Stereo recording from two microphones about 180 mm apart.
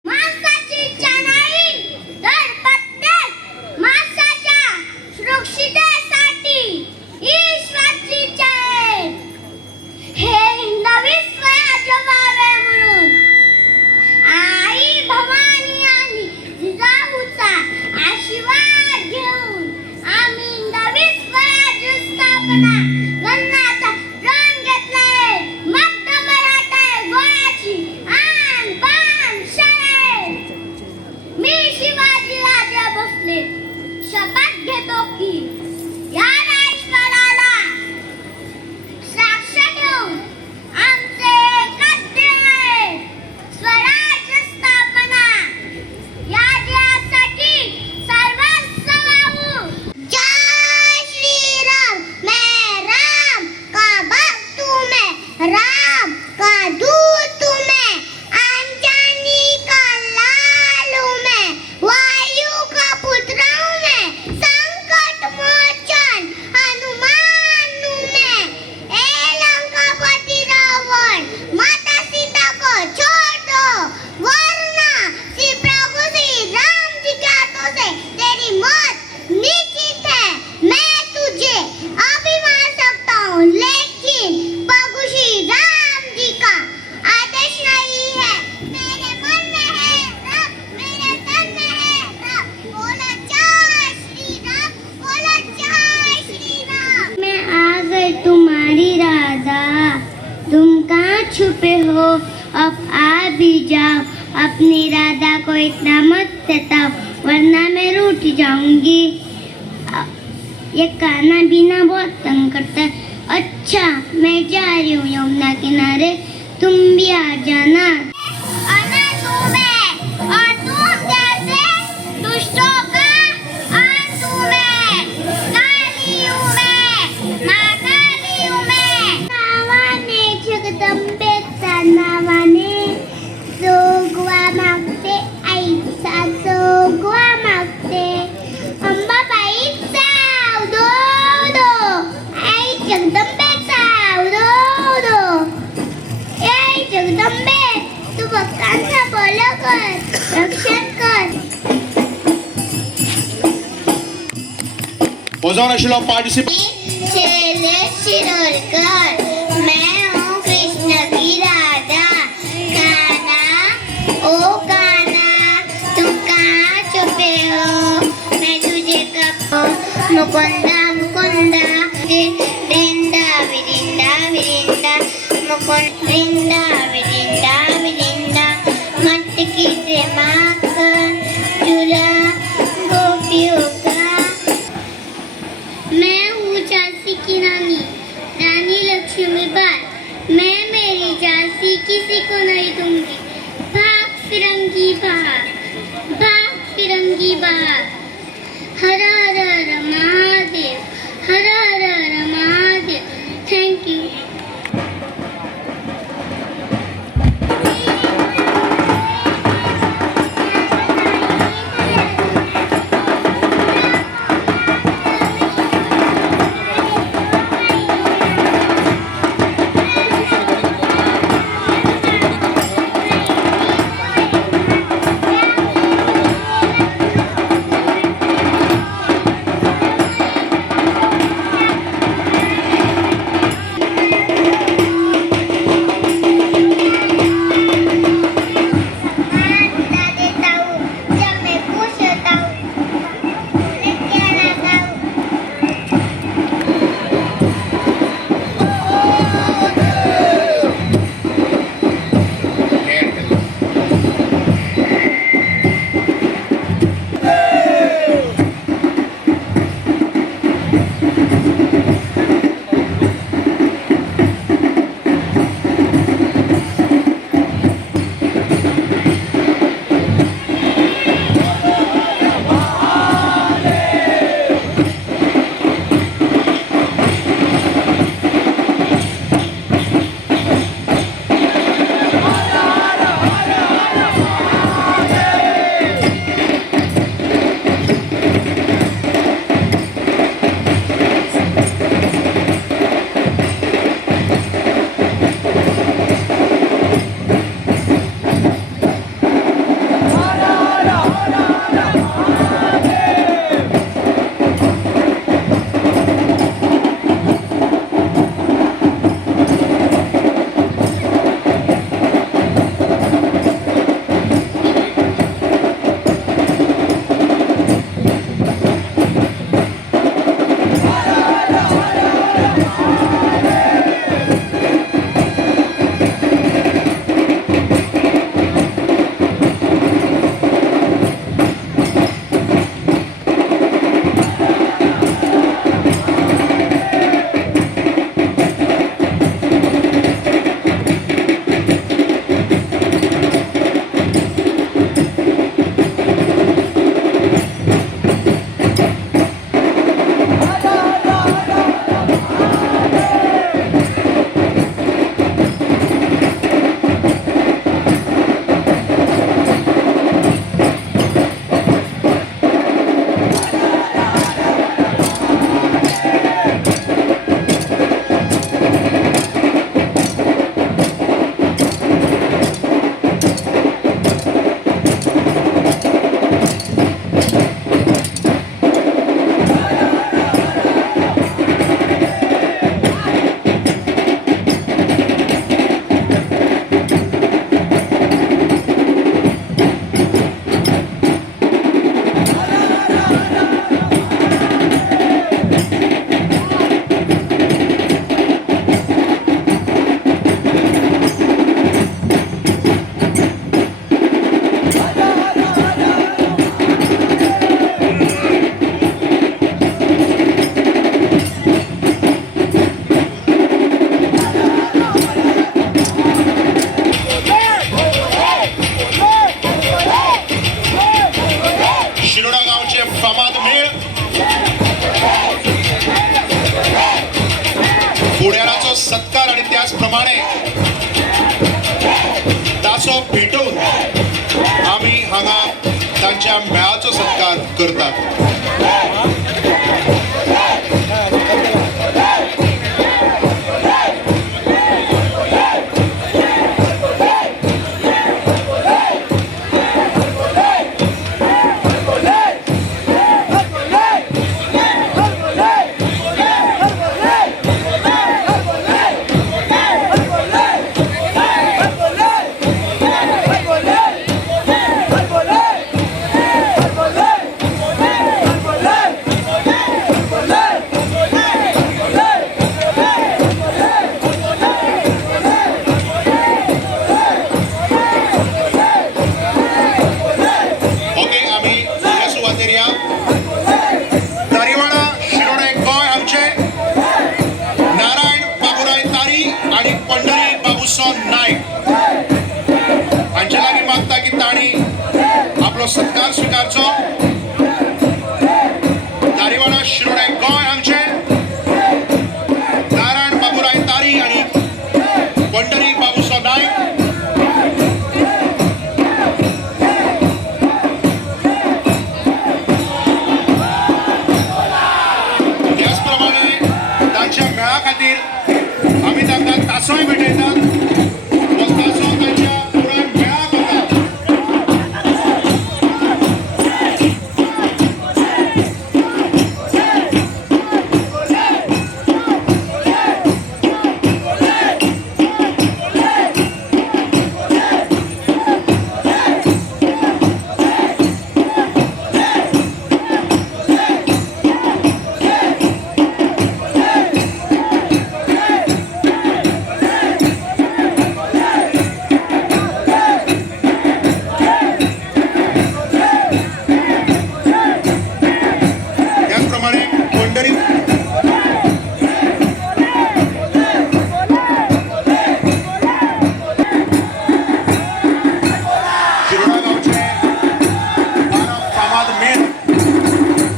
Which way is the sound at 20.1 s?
5° right (ahead or behind).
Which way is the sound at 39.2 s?
5° right (ahead or behind).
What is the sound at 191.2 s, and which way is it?
Child singing, 90° right.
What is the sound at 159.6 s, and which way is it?
Music, 30° right (ahead or behind).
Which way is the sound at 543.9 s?
45° right (ahead or behind).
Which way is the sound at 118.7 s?
5° right (ahead or behind).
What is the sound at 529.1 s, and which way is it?
Music, 40° right (ahead or behind).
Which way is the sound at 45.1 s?
5° right (ahead or behind).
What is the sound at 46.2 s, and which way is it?
Children playing, 5° right (ahead or behind).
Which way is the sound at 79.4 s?
Centre (ahead or behind).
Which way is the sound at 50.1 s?
Centre (ahead or behind).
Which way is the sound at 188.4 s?
80° right.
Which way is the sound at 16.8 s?
10° right (ahead or behind).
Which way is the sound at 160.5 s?
35° right (ahead or behind).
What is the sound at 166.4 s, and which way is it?
Child singing, 40° right (ahead or behind).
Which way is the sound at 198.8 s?
90° right.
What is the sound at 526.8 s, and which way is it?
Music, 45° right (ahead or behind).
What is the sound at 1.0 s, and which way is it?
Child singing, 5° right (ahead or behind).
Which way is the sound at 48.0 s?
Centre (ahead or behind).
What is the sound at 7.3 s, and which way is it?
Child singing, 5° right (ahead or behind).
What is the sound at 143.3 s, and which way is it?
Children playing, centre (ahead or behind).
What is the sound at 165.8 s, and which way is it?
Music, 45° right (ahead or behind).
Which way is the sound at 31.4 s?
10° right (ahead or behind).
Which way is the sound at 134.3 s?
10° right (ahead or behind).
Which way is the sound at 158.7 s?
30° right (ahead or behind).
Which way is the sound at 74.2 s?
Centre (ahead or behind).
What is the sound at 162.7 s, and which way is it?
Music, 35° right (ahead or behind).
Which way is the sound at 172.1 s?
40° right (ahead or behind).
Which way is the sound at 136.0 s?
5° right (ahead or behind).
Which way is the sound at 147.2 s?
Centre (ahead or behind).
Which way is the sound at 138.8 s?
5° right (ahead or behind).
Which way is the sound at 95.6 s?
5° right (ahead or behind).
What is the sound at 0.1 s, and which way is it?
Children playing, 5° right (ahead or behind).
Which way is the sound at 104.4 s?
5° right (ahead or behind).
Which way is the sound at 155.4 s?
Centre (ahead or behind).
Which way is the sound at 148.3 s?
Centre (ahead or behind).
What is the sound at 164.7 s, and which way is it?
Music, 30° right (ahead or behind).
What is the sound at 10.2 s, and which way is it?
Child singing, 5° right (ahead or behind).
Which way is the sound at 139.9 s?
5° right (ahead or behind).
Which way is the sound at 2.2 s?
5° right (ahead or behind).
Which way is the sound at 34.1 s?
5° right (ahead or behind).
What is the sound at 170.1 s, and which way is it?
Music, 20° right (ahead or behind).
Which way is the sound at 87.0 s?
Centre (ahead or behind).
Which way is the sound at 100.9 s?
5° right (ahead or behind).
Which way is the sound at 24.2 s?
5° right (ahead or behind).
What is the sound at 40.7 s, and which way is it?
Child singing, 5° right (ahead or behind).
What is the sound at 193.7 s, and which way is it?
Child singing, 85° right.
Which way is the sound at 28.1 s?
5° right (ahead or behind).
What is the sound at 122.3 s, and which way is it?
Music, 5° right (ahead or behind).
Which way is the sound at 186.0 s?
70° right (ahead or behind).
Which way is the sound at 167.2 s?
40° right (ahead or behind).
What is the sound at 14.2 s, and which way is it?
Child singing, 10° right (ahead or behind).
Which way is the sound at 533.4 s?
45° right (ahead or behind).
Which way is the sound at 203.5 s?
80° right.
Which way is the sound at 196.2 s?
90° right.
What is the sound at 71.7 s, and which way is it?
Music, centre (ahead or behind).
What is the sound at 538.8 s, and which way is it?
Music, 40° right (ahead or behind).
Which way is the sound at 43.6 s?
5° right (ahead or behind).